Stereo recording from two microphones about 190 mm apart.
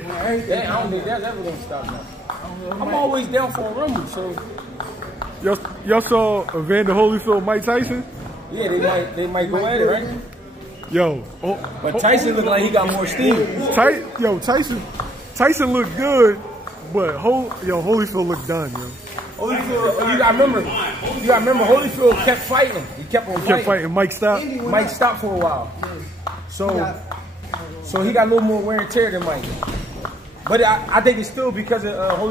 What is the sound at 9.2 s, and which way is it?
A man's voice, 25° right (ahead or behind).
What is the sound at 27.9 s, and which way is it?
Speech, 20° left (ahead or behind).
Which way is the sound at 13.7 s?
10° right (ahead or behind).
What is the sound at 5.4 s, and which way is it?
A man's voice, 10° right (ahead or behind).